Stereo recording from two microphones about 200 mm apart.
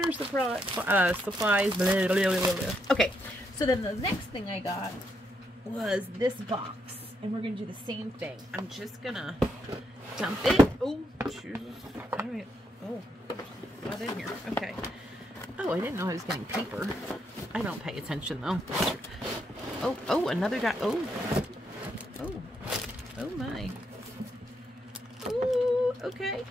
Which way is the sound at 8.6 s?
Centre (ahead or behind).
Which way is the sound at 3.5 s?
20° left (ahead or behind).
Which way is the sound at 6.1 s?
20° right (ahead or behind).